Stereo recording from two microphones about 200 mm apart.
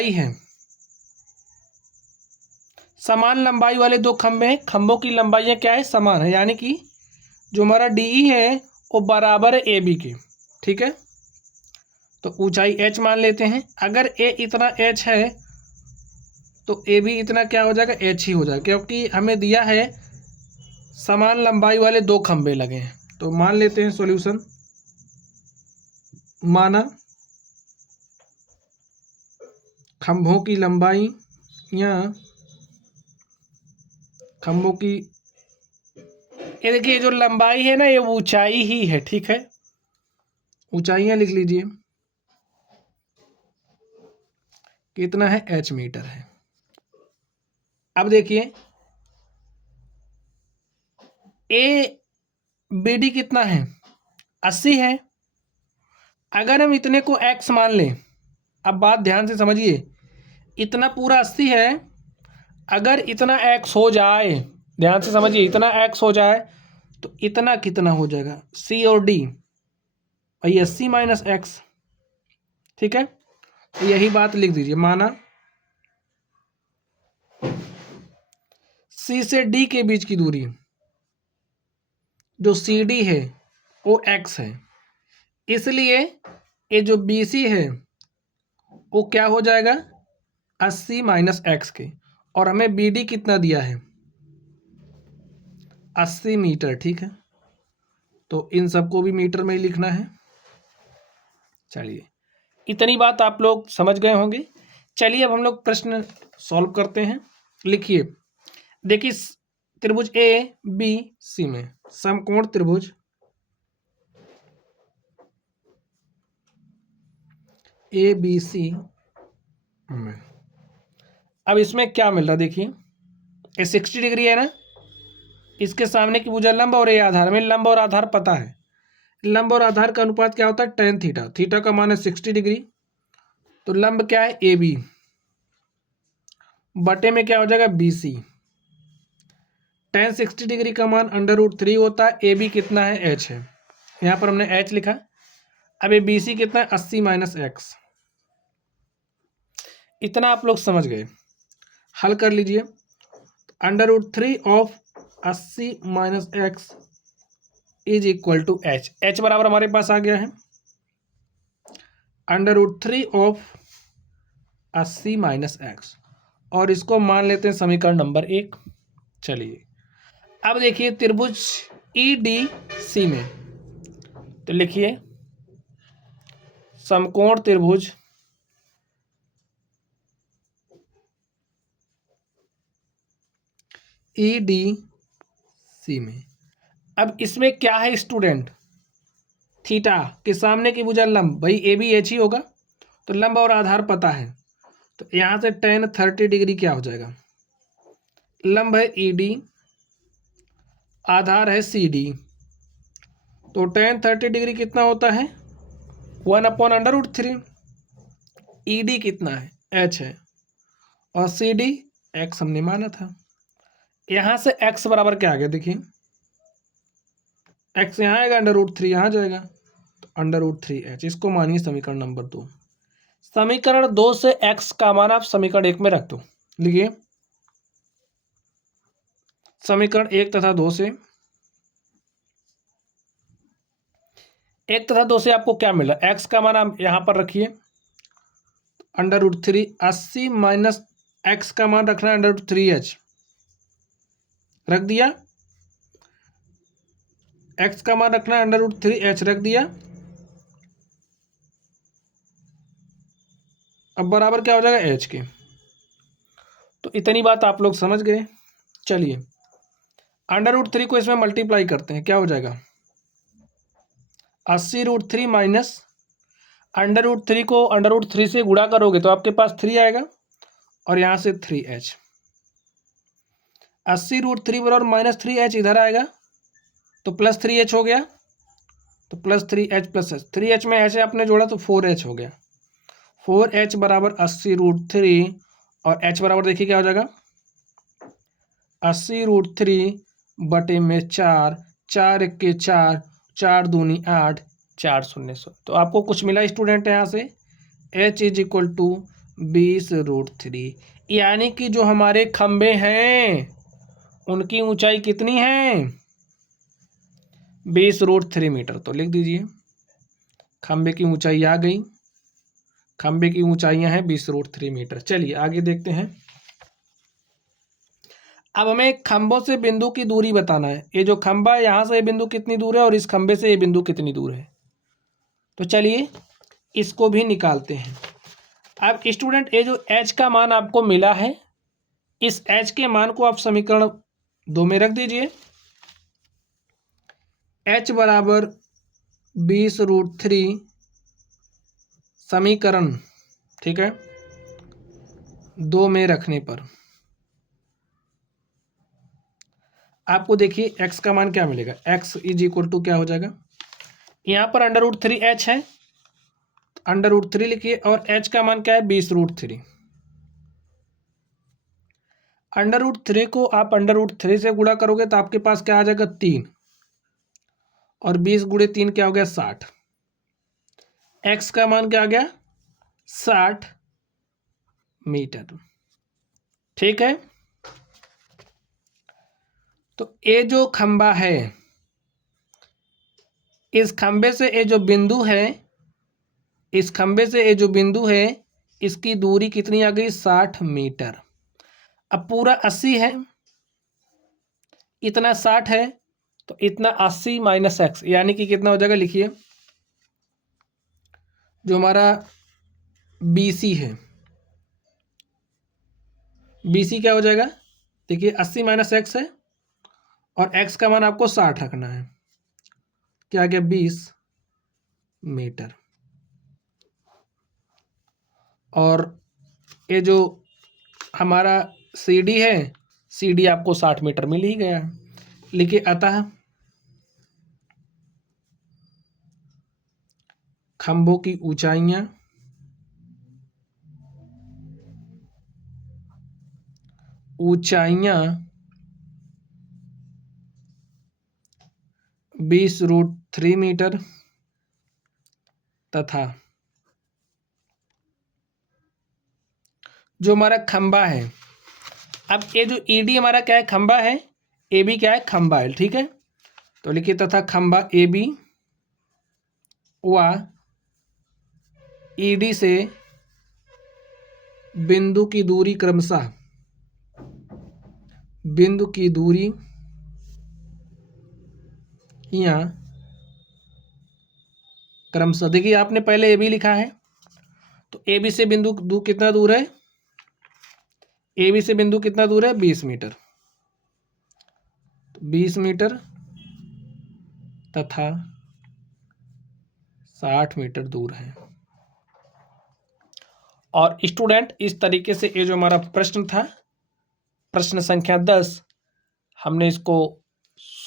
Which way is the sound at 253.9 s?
40° right (ahead or behind).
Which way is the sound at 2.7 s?
40° right (ahead or behind).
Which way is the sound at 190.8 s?
40° right (ahead or behind).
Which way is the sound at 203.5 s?
45° right (ahead or behind).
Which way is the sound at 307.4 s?
40° right (ahead or behind).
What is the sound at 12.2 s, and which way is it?
Speech, 40° right (ahead or behind).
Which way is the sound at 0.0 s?
45° right (ahead or behind).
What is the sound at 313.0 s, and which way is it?
Speech, 45° right (ahead or behind).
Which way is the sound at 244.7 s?
40° right (ahead or behind).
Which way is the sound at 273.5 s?
40° right (ahead or behind).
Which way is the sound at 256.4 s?
35° right (ahead or behind).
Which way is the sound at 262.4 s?
45° right (ahead or behind).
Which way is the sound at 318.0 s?
35° right (ahead or behind).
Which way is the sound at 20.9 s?
45° right (ahead or behind).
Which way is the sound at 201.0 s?
45° right (ahead or behind).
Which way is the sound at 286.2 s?
40° right (ahead or behind).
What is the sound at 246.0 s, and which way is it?
Whispering, 40° right (ahead or behind).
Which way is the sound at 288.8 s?
40° right (ahead or behind).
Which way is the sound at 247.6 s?
40° right (ahead or behind).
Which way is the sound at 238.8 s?
45° right (ahead or behind).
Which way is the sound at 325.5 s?
40° right (ahead or behind).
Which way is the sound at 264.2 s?
40° right (ahead or behind).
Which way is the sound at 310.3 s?
45° right (ahead or behind).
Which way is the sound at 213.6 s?
40° right (ahead or behind).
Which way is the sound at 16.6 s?
45° right (ahead or behind).